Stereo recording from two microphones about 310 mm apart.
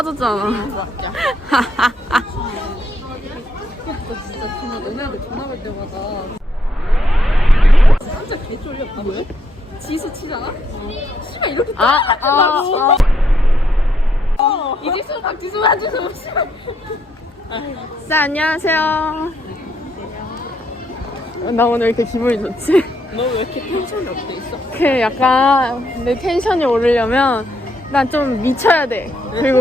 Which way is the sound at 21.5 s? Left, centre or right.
Centre.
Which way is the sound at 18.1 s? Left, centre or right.
Centre.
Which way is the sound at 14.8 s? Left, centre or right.
Centre.